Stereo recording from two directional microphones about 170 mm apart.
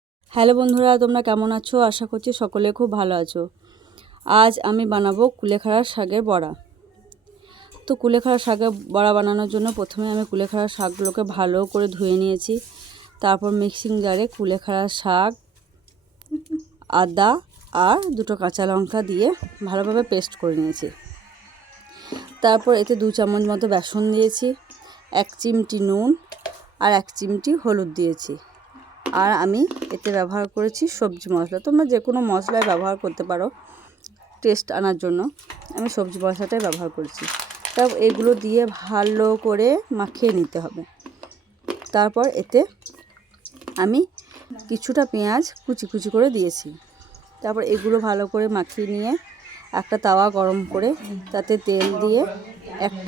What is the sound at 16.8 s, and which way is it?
Speech, 30° right (ahead or behind).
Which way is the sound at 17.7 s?
30° right (ahead or behind).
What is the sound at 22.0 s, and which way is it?
Speech, 25° right (ahead or behind).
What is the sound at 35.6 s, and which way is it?
Speech, 20° right (ahead or behind).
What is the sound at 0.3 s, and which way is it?
Speech, 35° right (ahead or behind).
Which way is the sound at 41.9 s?
25° right (ahead or behind).